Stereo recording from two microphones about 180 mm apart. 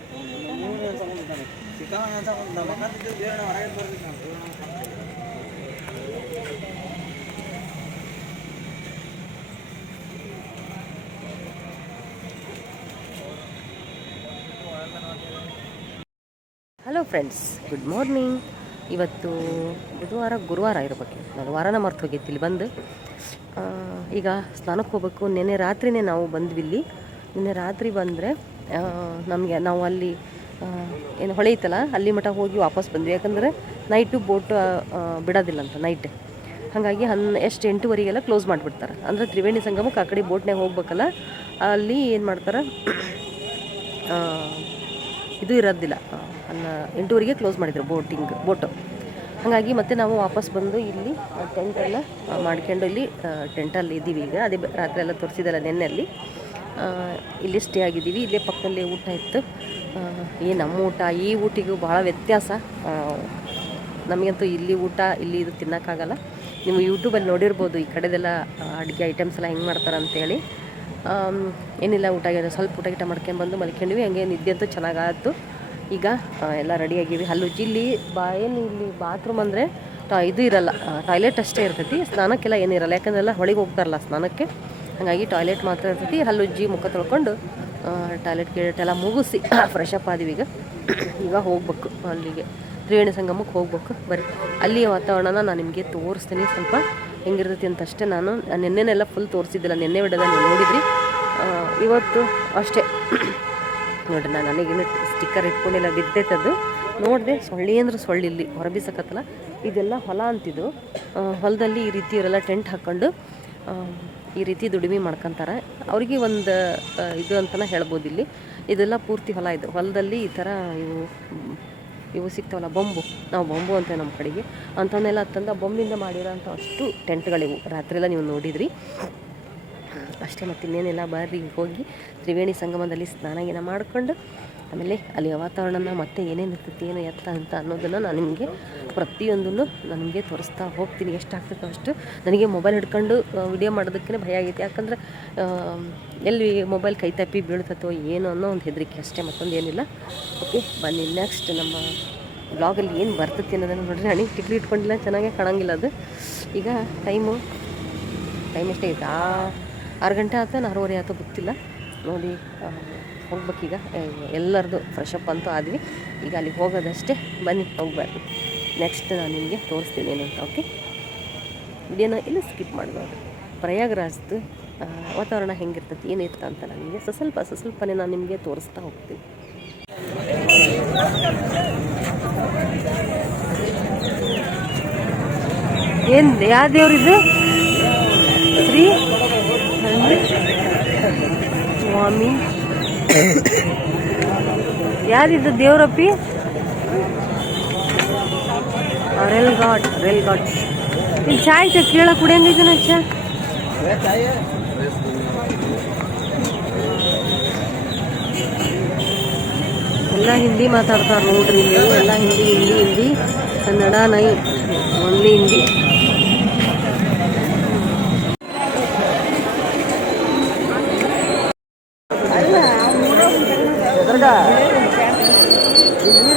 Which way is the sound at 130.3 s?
5° right (ahead or behind).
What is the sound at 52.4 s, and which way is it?
A woman's voice, 5° left (ahead or behind).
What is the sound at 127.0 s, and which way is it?
Speech, 15° right (ahead or behind).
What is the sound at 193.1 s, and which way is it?
Cough, 50° left (ahead or behind).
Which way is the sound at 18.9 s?
Centre (ahead or behind).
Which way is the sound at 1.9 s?
45° right (ahead or behind).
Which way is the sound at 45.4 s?
10° left (ahead or behind).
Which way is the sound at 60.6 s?
Centre (ahead or behind).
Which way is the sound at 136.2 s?
Centre (ahead or behind).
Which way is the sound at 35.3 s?
Centre (ahead or behind).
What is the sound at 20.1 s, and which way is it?
Speech, centre (ahead or behind).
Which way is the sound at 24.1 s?
5° left (ahead or behind).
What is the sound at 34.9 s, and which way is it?
Speech, 15° right (ahead or behind).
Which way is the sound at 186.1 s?
Centre (ahead or behind).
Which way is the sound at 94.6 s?
Centre (ahead or behind).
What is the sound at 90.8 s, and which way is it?
Speech, 10° left (ahead or behind).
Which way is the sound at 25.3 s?
5° left (ahead or behind).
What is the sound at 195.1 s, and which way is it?
Speech, 10° right (ahead or behind).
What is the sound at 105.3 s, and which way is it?
Speech, centre (ahead or behind).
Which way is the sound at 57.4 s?
5° left (ahead or behind).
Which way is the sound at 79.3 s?
10° left (ahead or behind).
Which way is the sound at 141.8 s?
5° right (ahead or behind).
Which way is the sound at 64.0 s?
Centre (ahead or behind).